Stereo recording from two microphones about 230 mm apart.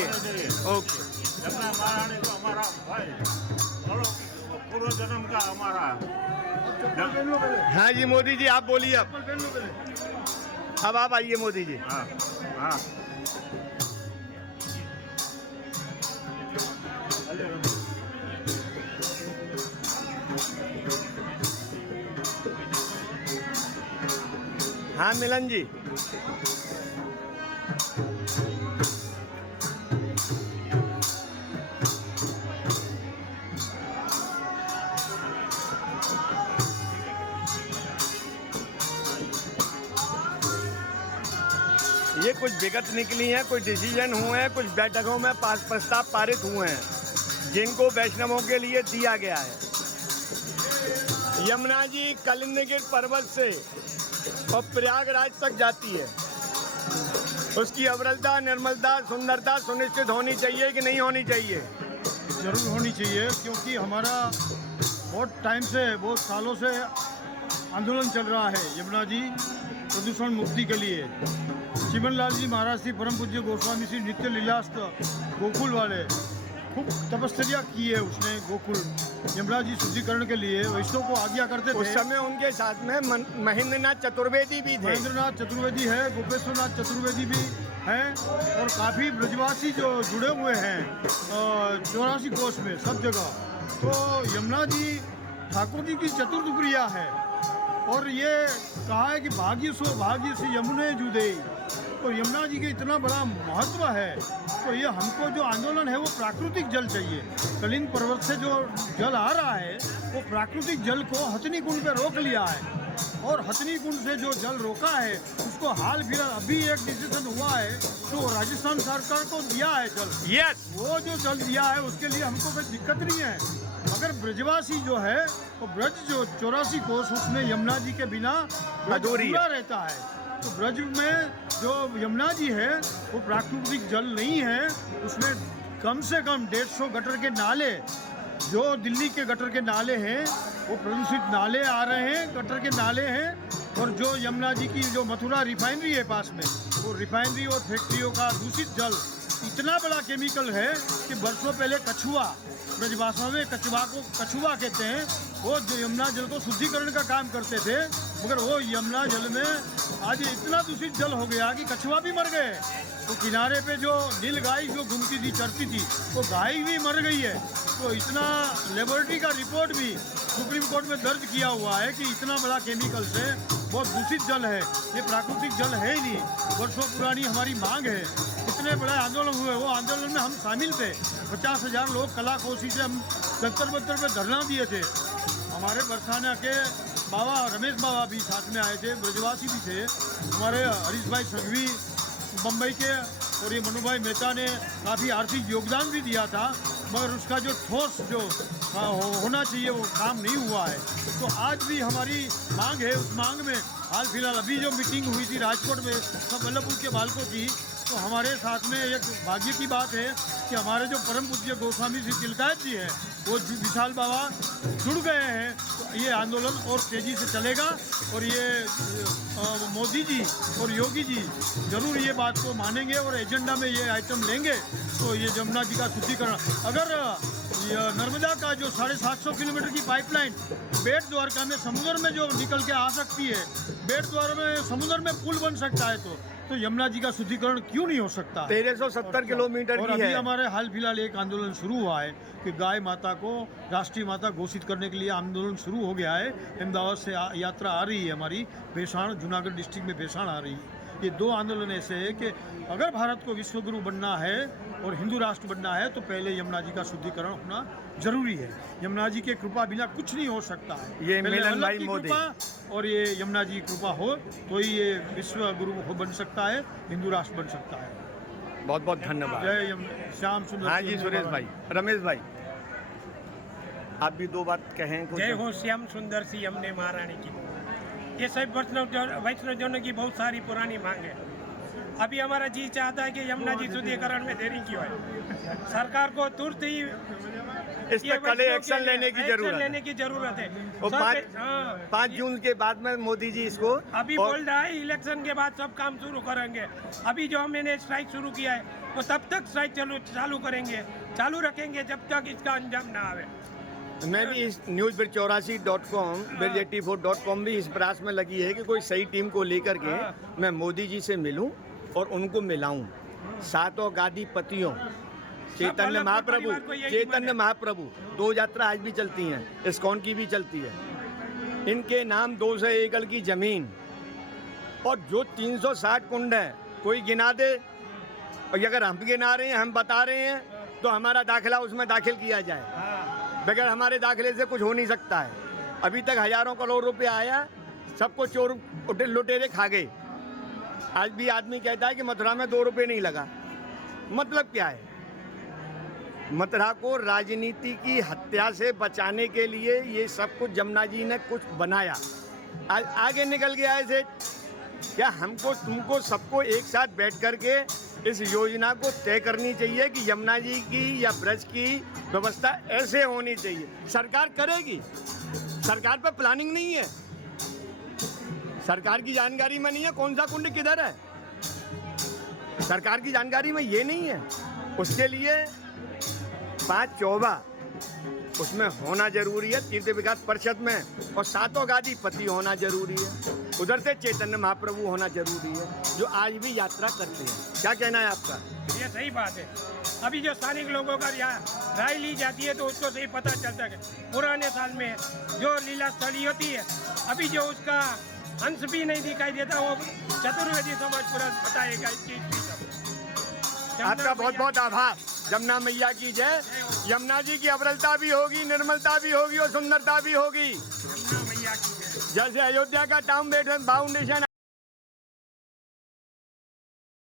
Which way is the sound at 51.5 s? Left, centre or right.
Right.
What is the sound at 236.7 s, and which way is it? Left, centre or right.
A man's voice, centre.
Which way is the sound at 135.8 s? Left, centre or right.
Centre.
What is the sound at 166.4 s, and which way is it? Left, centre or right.
Speech, centre.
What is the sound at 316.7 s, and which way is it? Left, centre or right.
Speech, centre.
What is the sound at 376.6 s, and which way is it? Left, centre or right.
Speech, centre.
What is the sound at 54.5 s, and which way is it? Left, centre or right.
Music, right.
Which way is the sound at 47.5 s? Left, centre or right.
Centre.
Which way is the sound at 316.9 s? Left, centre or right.
Centre.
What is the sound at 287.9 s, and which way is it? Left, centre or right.
A man's voice, centre.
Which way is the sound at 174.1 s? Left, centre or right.
Centre.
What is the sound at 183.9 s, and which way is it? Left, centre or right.
Speech, centre.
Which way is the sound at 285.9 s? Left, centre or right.
Centre.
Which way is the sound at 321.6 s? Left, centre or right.
Right.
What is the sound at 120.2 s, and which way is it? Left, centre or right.
Speech, centre.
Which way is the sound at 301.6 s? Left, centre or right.
Centre.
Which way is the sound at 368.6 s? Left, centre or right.
Right.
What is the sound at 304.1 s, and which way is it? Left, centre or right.
Speech, right.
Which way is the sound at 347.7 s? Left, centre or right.
Centre.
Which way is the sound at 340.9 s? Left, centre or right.
Centre.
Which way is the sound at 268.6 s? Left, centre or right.
Centre.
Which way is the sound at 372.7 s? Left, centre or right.
Centre.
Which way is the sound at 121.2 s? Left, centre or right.
Centre.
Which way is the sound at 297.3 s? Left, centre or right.
Centre.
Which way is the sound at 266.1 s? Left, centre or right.
Centre.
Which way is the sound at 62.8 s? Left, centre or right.
Centre.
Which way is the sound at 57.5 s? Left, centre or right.
Centre.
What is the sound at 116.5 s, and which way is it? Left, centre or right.
Music, centre.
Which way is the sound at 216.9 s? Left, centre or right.
Centre.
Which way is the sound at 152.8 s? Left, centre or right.
Centre.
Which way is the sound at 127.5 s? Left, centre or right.
Centre.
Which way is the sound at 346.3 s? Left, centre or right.
Centre.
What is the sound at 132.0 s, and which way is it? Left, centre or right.
A man's voice, centre.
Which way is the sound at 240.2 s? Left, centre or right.
Centre.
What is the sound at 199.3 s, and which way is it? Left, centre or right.
Speech, centre.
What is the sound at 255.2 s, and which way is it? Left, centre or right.
Speech, centre.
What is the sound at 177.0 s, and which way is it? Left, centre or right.
Speech, centre.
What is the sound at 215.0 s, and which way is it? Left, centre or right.
Speech, centre.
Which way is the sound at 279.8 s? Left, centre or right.
Centre.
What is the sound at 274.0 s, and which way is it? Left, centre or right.
A man's voice, centre.